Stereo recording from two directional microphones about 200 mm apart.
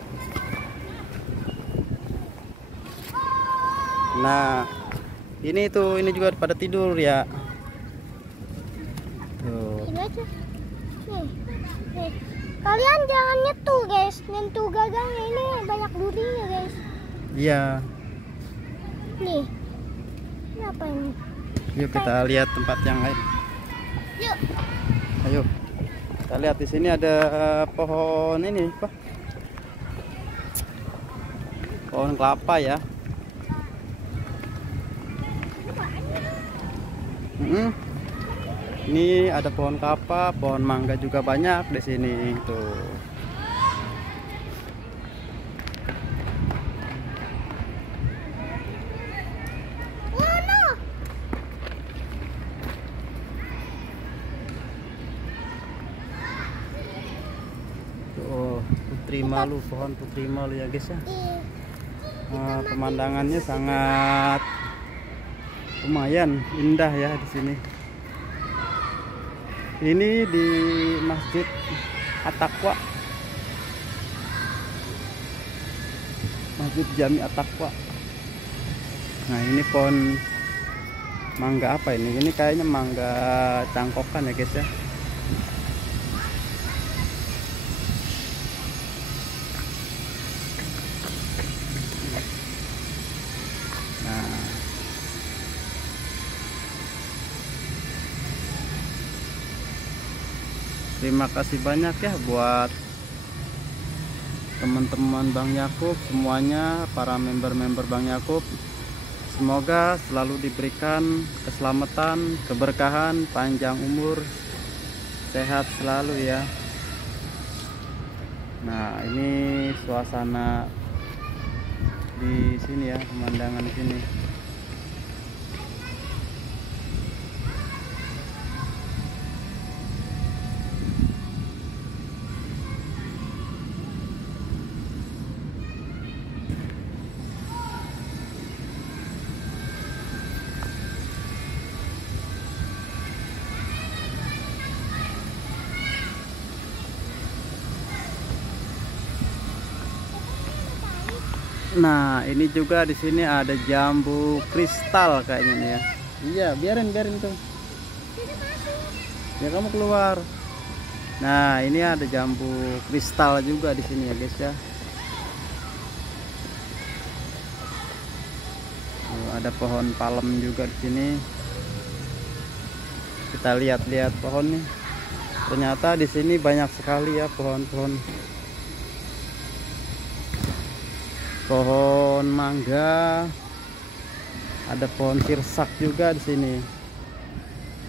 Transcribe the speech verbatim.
Nah, ini tuh ini juga pada tidur ya. Tuh. Ini aja. Nih, nih. Kalian jangan nyentuh guys, nyentuh gagangnya, ini banyak durinya guys. Iya. Nih. Ini apa ini? Yuk kita lihat tempat yang lain. Yuk. Ayo. Kita lihat di sini ada pohon ini, apa? Pohon kelapa ya. Hmm. Ini ada pohon kelapa, pohon mangga juga banyak di sini tuh. Tuh, putri malu, pohon putri malu ya guys ya. Nah, pemandangannya sangat lumayan indah ya di sini. Ini di Masjid At-Taqwa, Masjid Jami At-Taqwa. Nah ini pohon mangga apa ini? Ini kayaknya mangga cangkokan ya guys ya. Terima kasih banyak ya buat teman-teman Bang Yakub semuanya, para member-member Bang Yakub. Semoga selalu diberikan keselamatan, keberkahan, panjang umur, sehat selalu ya. Nah ini suasana di sini ya, pemandangan di sini. Nah, ini juga di sini ada jambu kristal kayaknya nih ya. Iya, biarin biarin tuh. Ya kamu keluar. Nah, ini ada jambu kristal juga di sini ya, guys ya. Oh, ada pohon palem juga di sini. Kita lihat-lihat pohonnya. Ternyata di sini banyak sekali ya pohon-pohon. Pohon mangga, ada pohon sirsak juga di sini.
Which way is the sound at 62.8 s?
10° left (ahead or behind).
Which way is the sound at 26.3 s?
10° left (ahead or behind).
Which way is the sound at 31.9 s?
5° right (ahead or behind).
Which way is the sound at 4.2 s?
10° left (ahead or behind).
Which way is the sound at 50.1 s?
45° right (ahead or behind).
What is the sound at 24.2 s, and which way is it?
Speech, 40° left (ahead or behind).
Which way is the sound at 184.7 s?
15° left (ahead or behind).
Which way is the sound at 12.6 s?
15° right (ahead or behind).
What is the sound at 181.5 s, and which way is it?
Mantra, 20° left (ahead or behind).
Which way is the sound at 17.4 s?
5° left (ahead or behind).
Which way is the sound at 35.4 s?
40° right (ahead or behind).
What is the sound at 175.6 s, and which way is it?
Speech, 10° left (ahead or behind).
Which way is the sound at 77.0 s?
5° left (ahead or behind).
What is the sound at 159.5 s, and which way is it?
Speech, 15° left (ahead or behind).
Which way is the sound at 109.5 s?
Centre (ahead or behind).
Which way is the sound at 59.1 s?
20° left (ahead or behind).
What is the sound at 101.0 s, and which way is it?
Speech, centre (ahead or behind).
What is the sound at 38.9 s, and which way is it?
Speech, centre (ahead or behind).